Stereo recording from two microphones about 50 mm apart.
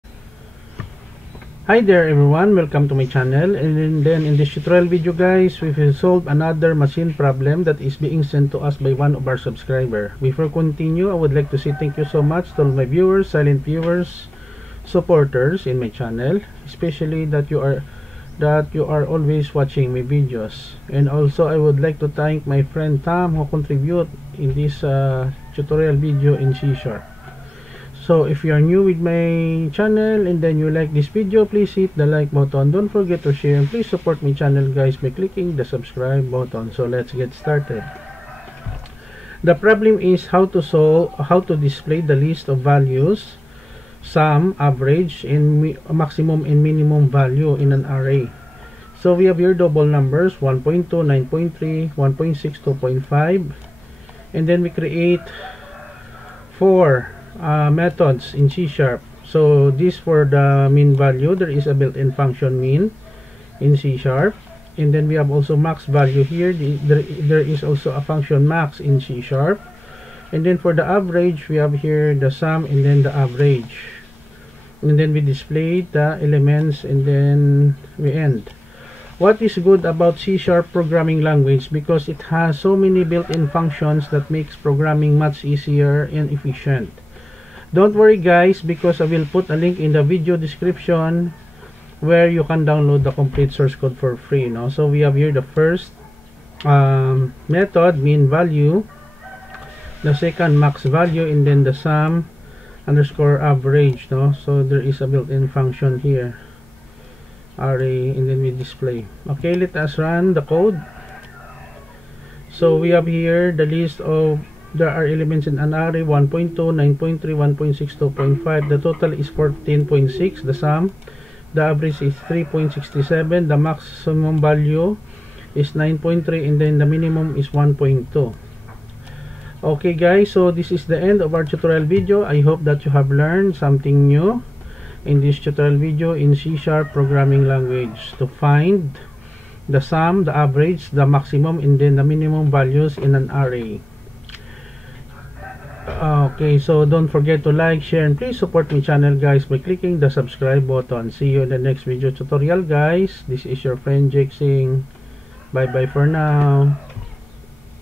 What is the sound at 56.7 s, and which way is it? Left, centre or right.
Speech, centre.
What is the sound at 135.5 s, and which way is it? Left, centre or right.
A man's voice, centre.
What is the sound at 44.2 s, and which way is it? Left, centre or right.
Speech, centre.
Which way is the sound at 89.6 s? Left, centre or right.
Centre.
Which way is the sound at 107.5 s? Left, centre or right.
Centre.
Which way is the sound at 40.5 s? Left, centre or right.
Right.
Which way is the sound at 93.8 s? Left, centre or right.
Centre.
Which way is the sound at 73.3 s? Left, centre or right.
Right.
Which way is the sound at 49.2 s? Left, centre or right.
Right.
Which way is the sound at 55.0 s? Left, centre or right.
Right.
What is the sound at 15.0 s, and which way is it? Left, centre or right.
A man's voice, centre.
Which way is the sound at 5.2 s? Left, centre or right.
Centre.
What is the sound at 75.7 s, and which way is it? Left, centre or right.
Speech, centre.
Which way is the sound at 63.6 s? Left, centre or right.
Right.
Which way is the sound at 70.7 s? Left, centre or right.
Centre.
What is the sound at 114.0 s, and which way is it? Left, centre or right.
Speech, centre.